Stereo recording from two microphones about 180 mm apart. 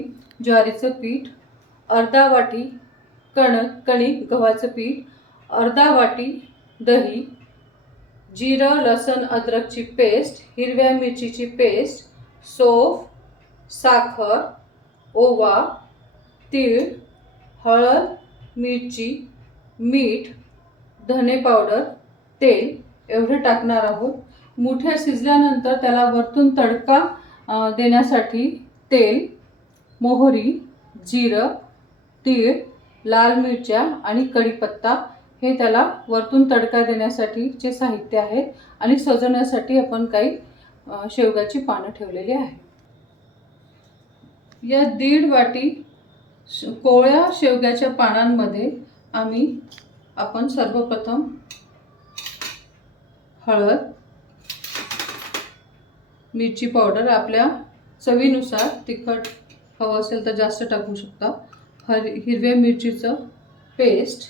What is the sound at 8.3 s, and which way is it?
A woman's voice, 40° left (ahead or behind).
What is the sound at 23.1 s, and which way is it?
Speech, 40° left (ahead or behind).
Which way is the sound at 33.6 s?
25° left (ahead or behind).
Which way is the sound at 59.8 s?
60° left (ahead or behind).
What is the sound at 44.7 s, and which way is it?
Speech, 70° left (ahead or behind).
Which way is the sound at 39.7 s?
30° left (ahead or behind).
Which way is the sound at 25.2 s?
40° left (ahead or behind).